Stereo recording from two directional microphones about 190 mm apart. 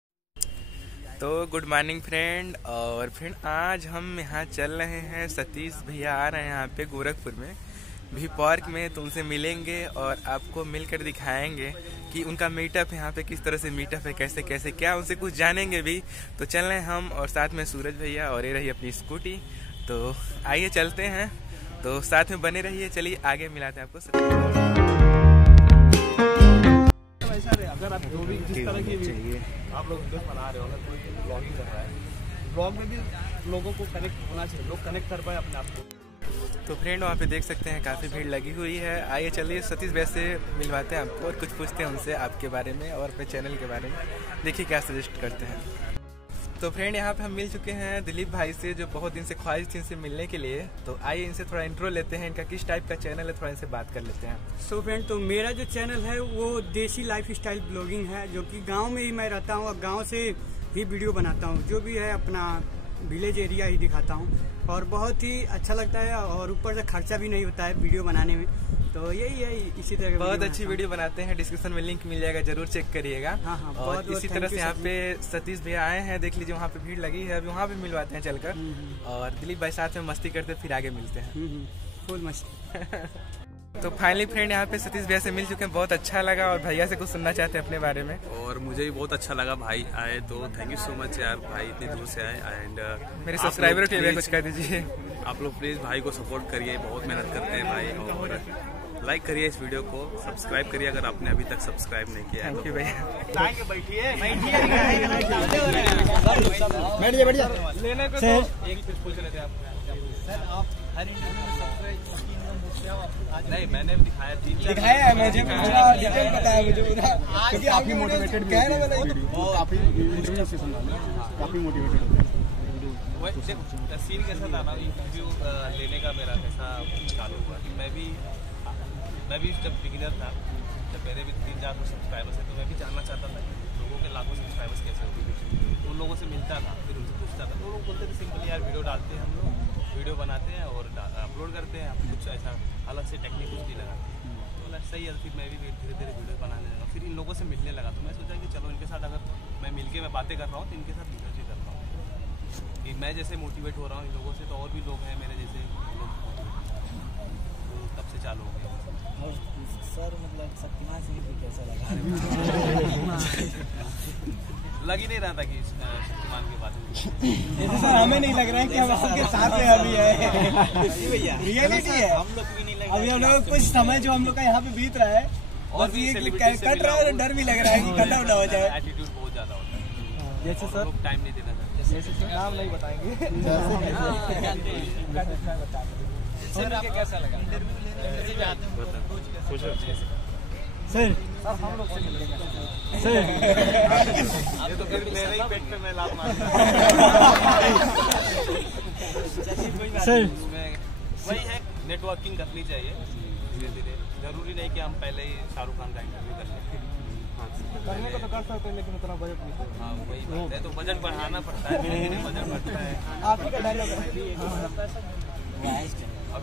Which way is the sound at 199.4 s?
35° right (ahead or behind).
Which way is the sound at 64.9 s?
15° right (ahead or behind).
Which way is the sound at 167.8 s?
40° right (ahead or behind).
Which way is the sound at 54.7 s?
5° right (ahead or behind).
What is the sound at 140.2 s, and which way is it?
Speech, 10° right (ahead or behind).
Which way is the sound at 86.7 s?
10° left (ahead or behind).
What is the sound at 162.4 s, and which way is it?
A man's voice, 25° right (ahead or behind).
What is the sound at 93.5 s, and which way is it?
Speech, 5° left (ahead or behind).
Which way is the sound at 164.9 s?
10° right (ahead or behind).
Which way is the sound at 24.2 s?
Centre (ahead or behind).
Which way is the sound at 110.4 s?
25° right (ahead or behind).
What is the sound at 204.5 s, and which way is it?
A man's voice, 10° right (ahead or behind).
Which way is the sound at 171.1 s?
40° right (ahead or behind).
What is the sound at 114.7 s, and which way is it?
A man's voice, 45° right (ahead or behind).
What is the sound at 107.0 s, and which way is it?
Speech, 45° left (ahead or behind).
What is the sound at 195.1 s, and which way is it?
A man's voice, 20° right (ahead or behind).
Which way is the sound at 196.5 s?
30° right (ahead or behind).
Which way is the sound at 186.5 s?
30° right (ahead or behind).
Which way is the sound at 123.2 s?
20° right (ahead or behind).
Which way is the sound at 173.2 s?
45° right (ahead or behind).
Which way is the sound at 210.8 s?
5° right (ahead or behind).